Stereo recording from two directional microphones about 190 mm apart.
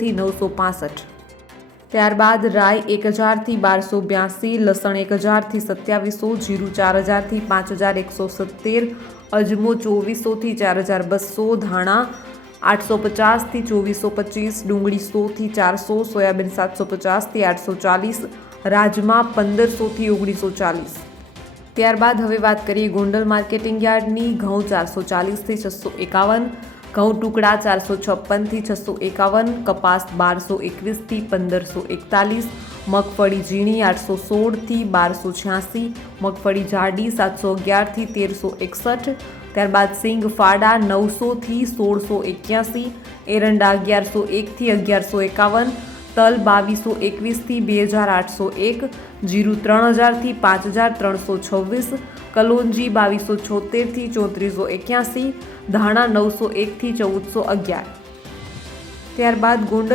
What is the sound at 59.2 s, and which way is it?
A woman's voice, 15° left (ahead or behind).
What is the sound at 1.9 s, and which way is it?
A woman's voice, 20° left (ahead or behind).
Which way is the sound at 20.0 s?
15° left (ahead or behind).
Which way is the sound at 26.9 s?
5° left (ahead or behind).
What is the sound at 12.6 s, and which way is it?
A woman's voice, 5° left (ahead or behind).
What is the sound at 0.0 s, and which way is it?
A woman's voice, 10° left (ahead or behind).